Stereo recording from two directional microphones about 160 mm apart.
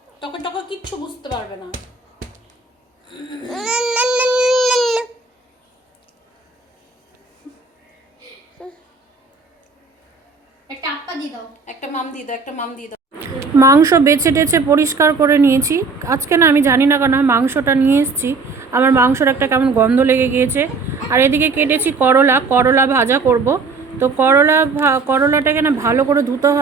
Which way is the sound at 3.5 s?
5° right (ahead or behind).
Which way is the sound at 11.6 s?
50° left (ahead or behind).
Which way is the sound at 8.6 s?
5° left (ahead or behind).